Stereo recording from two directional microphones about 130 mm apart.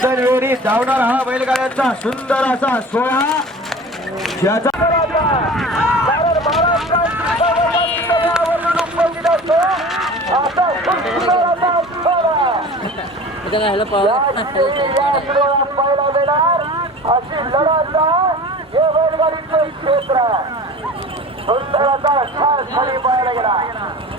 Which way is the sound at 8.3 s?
10° right (ahead or behind).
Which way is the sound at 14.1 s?
35° right (ahead or behind).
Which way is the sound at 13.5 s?
40° left (ahead or behind).